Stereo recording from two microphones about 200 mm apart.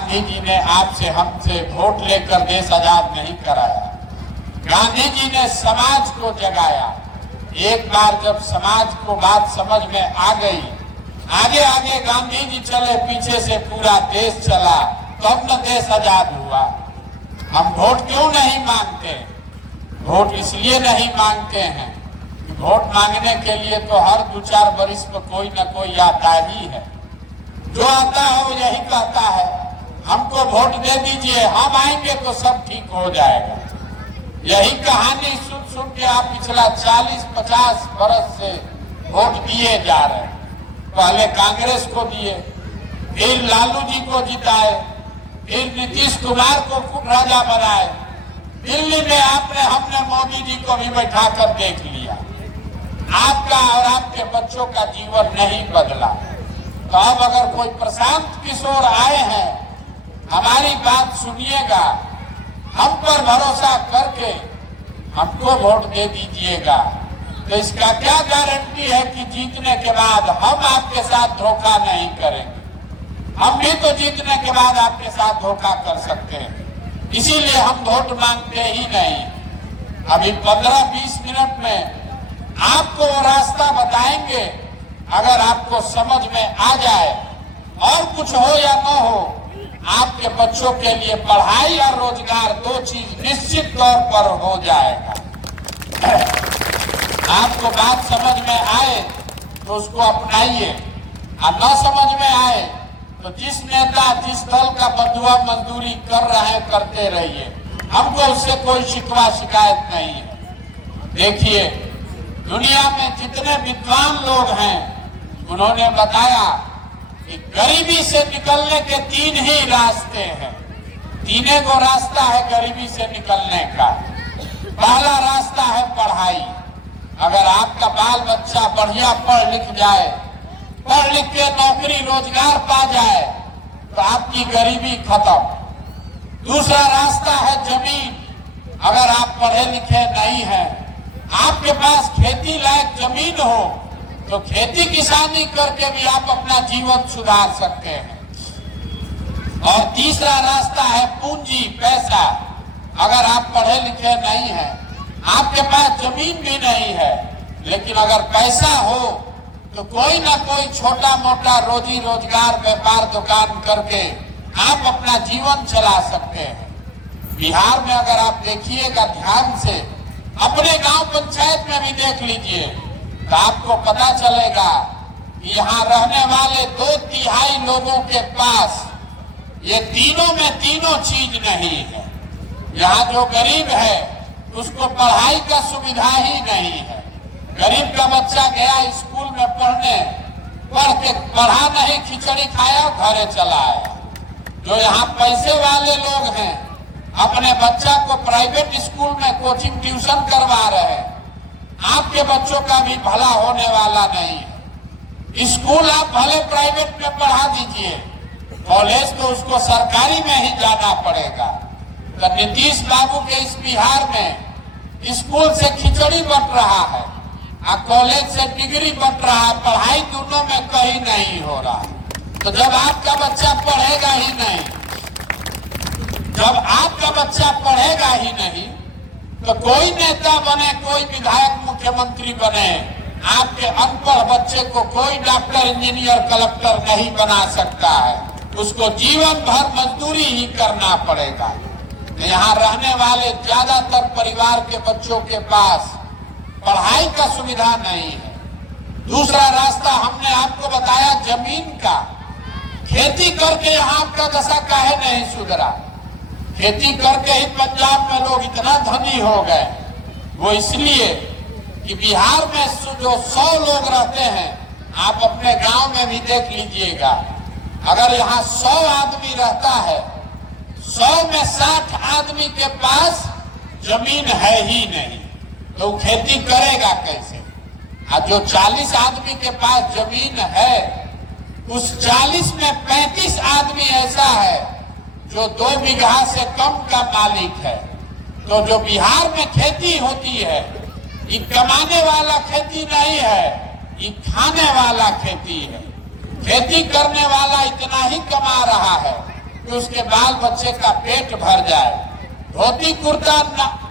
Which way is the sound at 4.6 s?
30° left (ahead or behind).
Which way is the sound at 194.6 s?
30° left (ahead or behind).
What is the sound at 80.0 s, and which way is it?
A man's voice, 35° left (ahead or behind).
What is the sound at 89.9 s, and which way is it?
A man's voice, 25° left (ahead or behind).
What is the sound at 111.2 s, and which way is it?
A man's voice, 35° left (ahead or behind).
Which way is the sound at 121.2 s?
35° left (ahead or behind).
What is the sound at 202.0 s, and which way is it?
A man's voice, 35° left (ahead or behind).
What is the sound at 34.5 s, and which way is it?
A man's voice, 35° left (ahead or behind).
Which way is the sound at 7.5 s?
35° left (ahead or behind).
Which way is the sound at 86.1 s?
35° left (ahead or behind).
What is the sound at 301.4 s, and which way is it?
A man's voice, 35° left (ahead or behind).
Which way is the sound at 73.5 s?
30° left (ahead or behind).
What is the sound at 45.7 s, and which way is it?
A man's voice, 35° left (ahead or behind).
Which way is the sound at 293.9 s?
35° left (ahead or behind).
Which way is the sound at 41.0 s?
30° left (ahead or behind).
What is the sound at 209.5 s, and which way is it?
A man's voice, 35° left (ahead or behind).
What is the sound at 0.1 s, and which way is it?
A man's voice, 35° left (ahead or behind).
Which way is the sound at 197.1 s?
35° left (ahead or behind).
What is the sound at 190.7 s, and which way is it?
A man's voice, 30° left (ahead or behind).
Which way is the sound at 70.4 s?
30° left (ahead or behind).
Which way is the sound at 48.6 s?
35° left (ahead or behind).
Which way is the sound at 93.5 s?
35° left (ahead or behind).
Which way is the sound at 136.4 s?
35° left (ahead or behind).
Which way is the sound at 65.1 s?
30° left (ahead or behind).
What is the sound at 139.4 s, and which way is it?
A man's voice, 35° left (ahead or behind).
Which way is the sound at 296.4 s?
35° left (ahead or behind).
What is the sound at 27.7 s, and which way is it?
A man's voice, 35° left (ahead or behind).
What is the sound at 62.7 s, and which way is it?
A man's voice, 30° left (ahead or behind).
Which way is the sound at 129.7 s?
30° left (ahead or behind).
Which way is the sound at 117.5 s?
25° left (ahead or behind).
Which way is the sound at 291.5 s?
30° left (ahead or behind).